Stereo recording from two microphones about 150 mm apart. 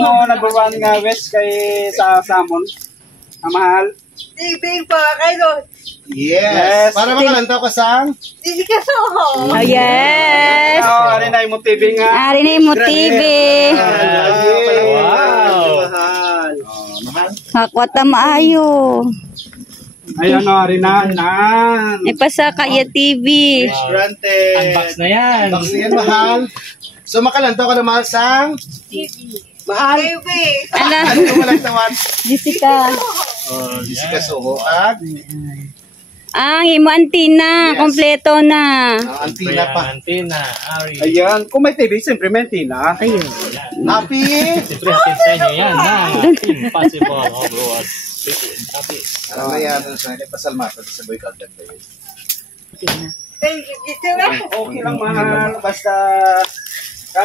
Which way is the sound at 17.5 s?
15° left (ahead or behind).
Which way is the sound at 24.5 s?
55° right (ahead or behind).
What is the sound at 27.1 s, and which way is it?
Speech, 40° right (ahead or behind).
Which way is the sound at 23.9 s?
35° right (ahead or behind).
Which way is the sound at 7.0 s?
45° right (ahead or behind).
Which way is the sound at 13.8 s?
90° right.